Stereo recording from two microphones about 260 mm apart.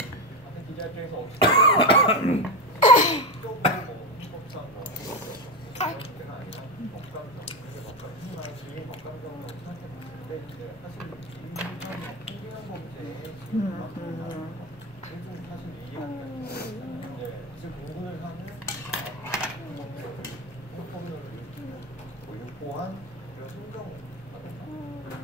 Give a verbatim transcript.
보안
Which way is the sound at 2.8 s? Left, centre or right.
Left.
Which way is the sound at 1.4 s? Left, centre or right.
Centre.